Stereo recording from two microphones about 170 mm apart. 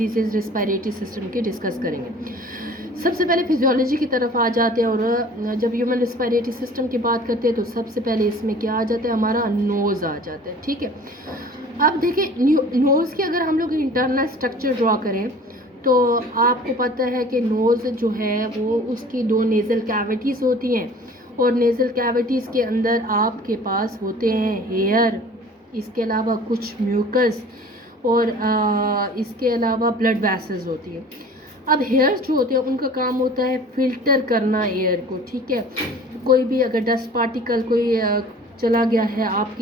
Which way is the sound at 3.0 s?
60° right (ahead or behind).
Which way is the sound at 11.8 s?
55° right (ahead or behind).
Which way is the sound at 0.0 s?
55° right (ahead or behind).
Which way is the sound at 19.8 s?
55° right (ahead or behind).